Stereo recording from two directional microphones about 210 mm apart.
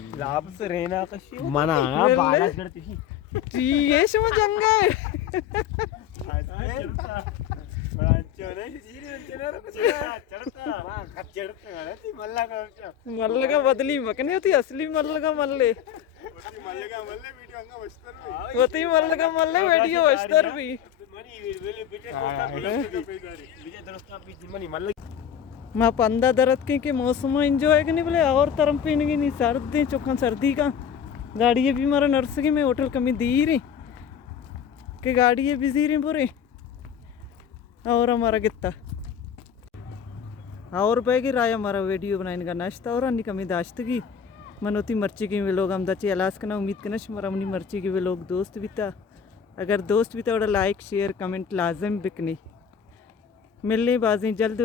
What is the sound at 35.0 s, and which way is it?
Speech, 15° left (ahead or behind).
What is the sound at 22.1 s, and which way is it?
Speech, 75° left (ahead or behind).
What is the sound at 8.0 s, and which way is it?
Speech, 35° left (ahead or behind).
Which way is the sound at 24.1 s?
30° left (ahead or behind).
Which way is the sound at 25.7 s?
10° left (ahead or behind).